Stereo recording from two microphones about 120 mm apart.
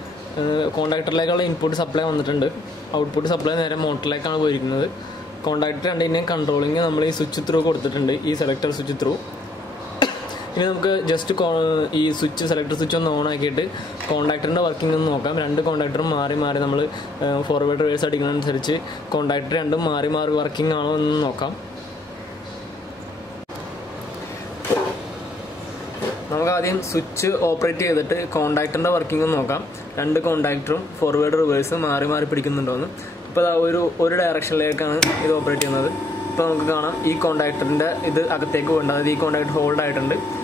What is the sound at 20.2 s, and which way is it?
Speech, 40° left (ahead or behind).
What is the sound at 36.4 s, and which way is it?
Speech, 20° left (ahead or behind).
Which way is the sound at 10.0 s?
40° left (ahead or behind).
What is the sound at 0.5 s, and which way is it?
Speech, 40° left (ahead or behind).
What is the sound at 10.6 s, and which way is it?
Speech, 40° left (ahead or behind).